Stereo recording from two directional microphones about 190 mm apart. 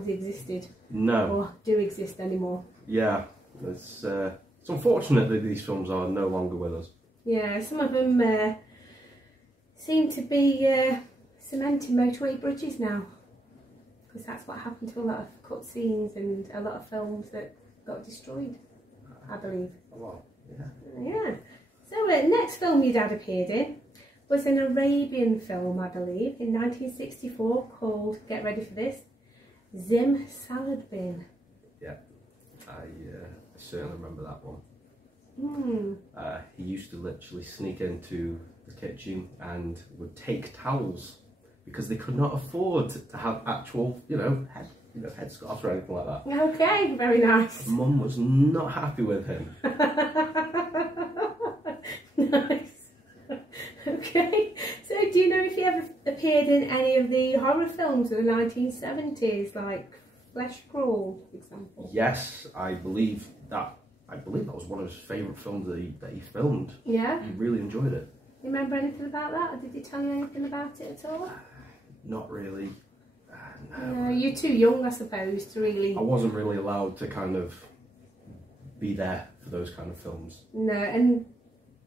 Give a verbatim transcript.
existed no or do exist anymore. Yeah, it's uh, it's unfortunate that these films are no longer with us. Yeah, some of them uh, seem to be uh, cementing motorway bridges now, because that's what happened to a lot of cutscenes and a lot of films that got destroyed, I believe. Oh, wow. Yeah. Yeah. So the uh, next film your dad appeared in was an Arabian film, I believe, in nineteen sixty-four called, get ready for this, Zim Salad Bin. Yeah, I uh, certainly remember that one. Mm. Uh, he used to literally sneak into the kitchen and would take towels because they could not afford to have actual, you know, head, you know, headscarves or anything like that. Okay, very nice. Mum was not happy with him. Nice. Okay, so do you know if he ever appeared in any of the horror films of the nineteen seventies, like Flesh Crawl, for example? Yes, I believe that. I believe that was one of his favourite films that he that he filmed. Yeah, he really enjoyed it. You remember anything about that, or did he tell you anything about it at all? Uh, not really. Uh, no. no, you're too young, I suppose, to really. I wasn't really allowed to kind of be there for those kind of films. No, and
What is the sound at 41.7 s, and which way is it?
Speech, 10° right (ahead or behind).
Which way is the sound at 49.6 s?
20° left (ahead or behind).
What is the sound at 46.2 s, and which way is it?
Speech, 20° left (ahead or behind).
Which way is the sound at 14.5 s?
20° left (ahead or behind).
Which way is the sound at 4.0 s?
10° right (ahead or behind).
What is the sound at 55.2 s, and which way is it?
Speech, 20° left (ahead or behind).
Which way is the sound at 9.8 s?
20° left (ahead or behind).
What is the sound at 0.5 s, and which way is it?
A woman's voice, 20° left (ahead or behind).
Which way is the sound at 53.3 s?
20° left (ahead or behind).